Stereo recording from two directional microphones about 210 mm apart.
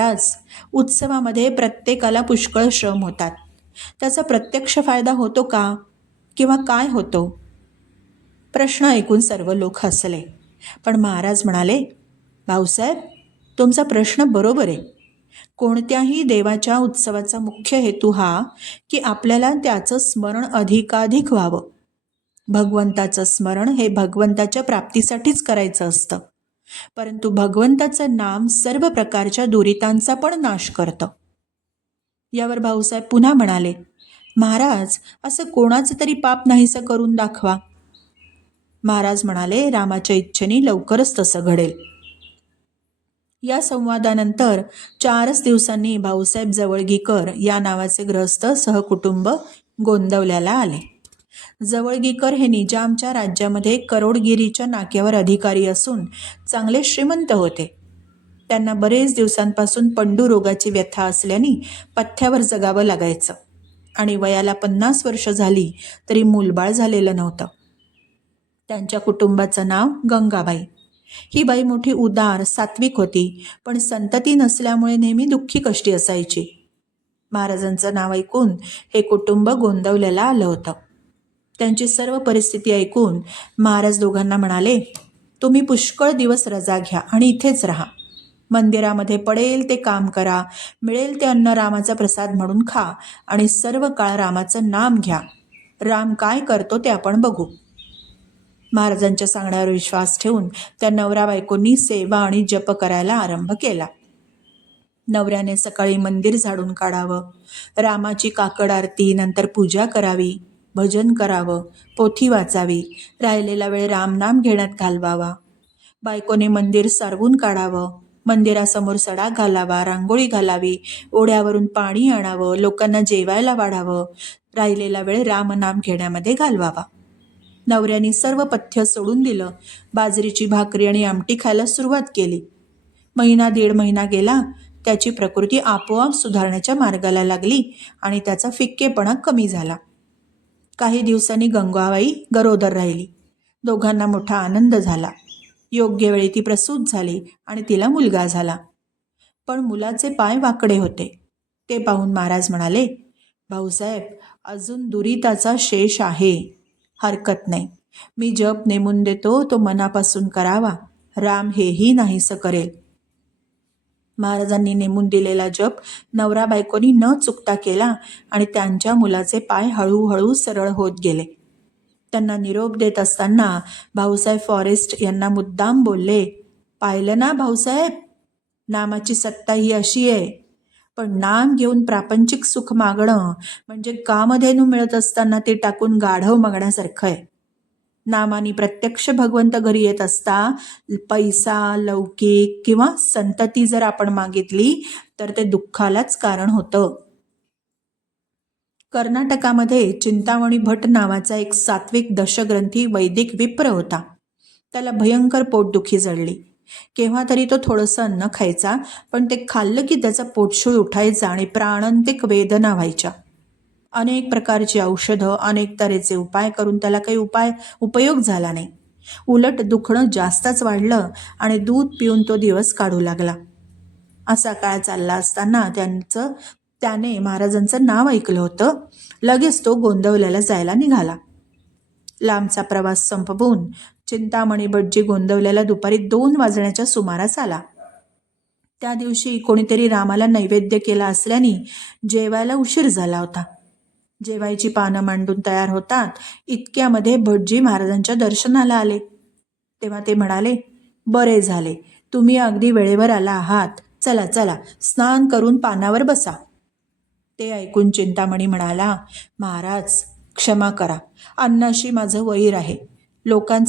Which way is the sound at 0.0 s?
25° right (ahead or behind).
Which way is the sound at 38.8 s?
25° right (ahead or behind).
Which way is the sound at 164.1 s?
20° right (ahead or behind).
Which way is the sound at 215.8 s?
15° right (ahead or behind).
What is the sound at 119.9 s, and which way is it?
Speech, 25° right (ahead or behind).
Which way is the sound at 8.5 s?
30° right (ahead or behind).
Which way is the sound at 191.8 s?
20° right (ahead or behind).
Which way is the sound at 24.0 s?
25° right (ahead or behind).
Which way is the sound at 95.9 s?
20° right (ahead or behind).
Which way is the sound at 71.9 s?
20° right (ahead or behind).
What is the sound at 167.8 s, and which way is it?
A woman's voice, 20° right (ahead or behind).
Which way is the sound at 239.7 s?
15° right (ahead or behind).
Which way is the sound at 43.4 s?
25° right (ahead or behind).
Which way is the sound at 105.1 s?
25° right (ahead or behind).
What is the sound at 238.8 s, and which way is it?
A woman's voice, 15° right (ahead or behind).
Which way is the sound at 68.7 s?
25° right (ahead or behind).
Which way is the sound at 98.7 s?
25° right (ahead or behind).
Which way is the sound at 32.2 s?
30° right (ahead or behind).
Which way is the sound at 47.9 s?
25° right (ahead or behind).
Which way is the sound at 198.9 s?
20° right (ahead or behind).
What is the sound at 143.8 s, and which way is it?
A woman's voice, 20° right (ahead or behind).